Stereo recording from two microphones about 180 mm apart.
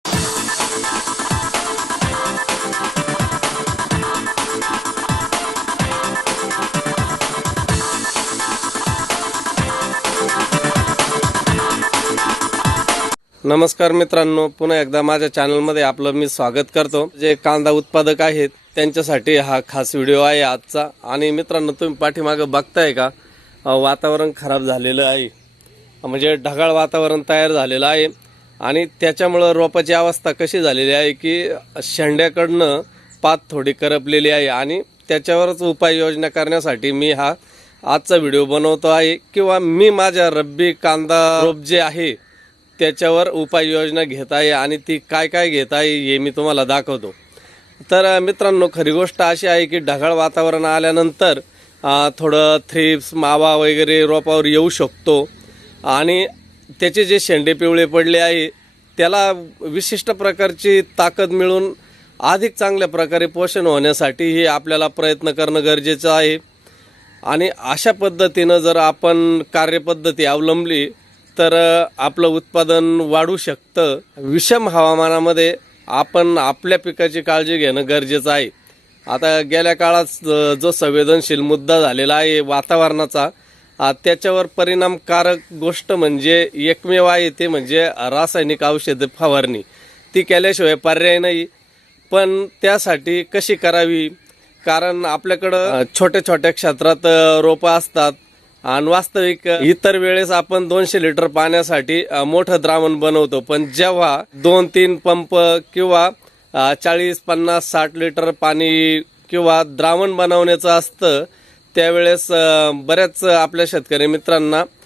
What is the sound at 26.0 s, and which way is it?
A man's voice, 5° right (ahead or behind).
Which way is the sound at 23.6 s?
10° right (ahead or behind).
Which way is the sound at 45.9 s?
Centre (ahead or behind).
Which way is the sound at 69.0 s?
Centre (ahead or behind).